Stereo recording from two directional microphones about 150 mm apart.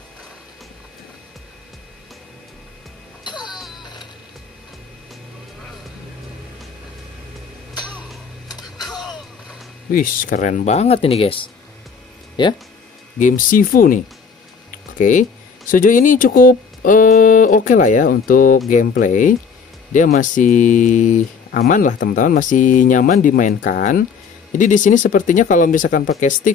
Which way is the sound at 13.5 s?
65° left (ahead or behind).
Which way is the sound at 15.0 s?
55° left (ahead or behind).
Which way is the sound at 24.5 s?
55° left (ahead or behind).